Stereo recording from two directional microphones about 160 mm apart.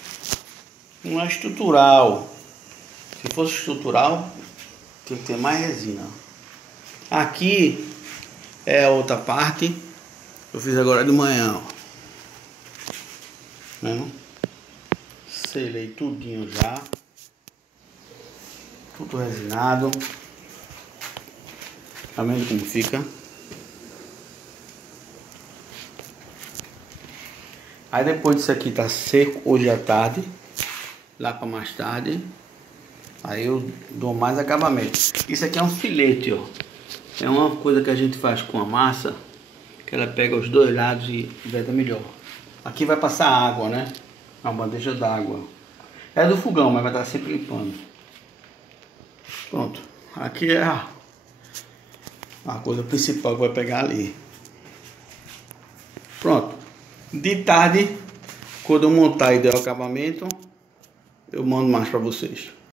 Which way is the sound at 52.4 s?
25° left (ahead or behind).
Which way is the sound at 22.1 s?
5° right (ahead or behind).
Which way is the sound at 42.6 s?
20° left (ahead or behind).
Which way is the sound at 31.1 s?
5° right (ahead or behind).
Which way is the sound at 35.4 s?
15° left (ahead or behind).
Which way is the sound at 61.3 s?
5° right (ahead or behind).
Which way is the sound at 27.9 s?
10° right (ahead or behind).